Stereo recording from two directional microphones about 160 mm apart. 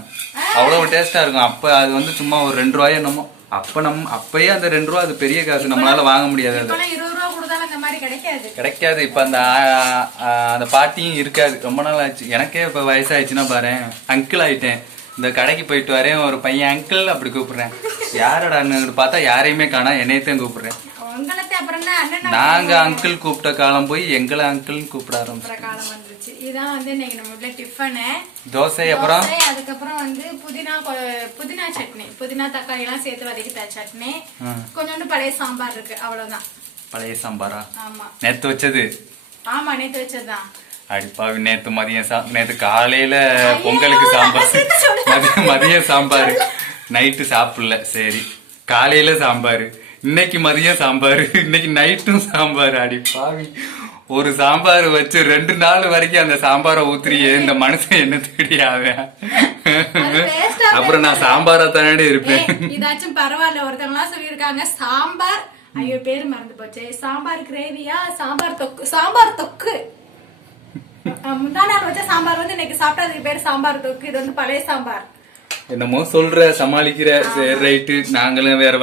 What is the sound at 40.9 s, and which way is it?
Speech, 5° right (ahead or behind).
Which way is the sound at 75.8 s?
10° right (ahead or behind).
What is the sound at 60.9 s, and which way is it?
Speech, 10° right (ahead or behind).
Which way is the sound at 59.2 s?
5° right (ahead or behind).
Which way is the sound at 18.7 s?
5° right (ahead or behind).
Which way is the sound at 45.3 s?
5° right (ahead or behind).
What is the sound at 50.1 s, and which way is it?
A man's voice, 5° right (ahead or behind).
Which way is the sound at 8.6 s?
5° right (ahead or behind).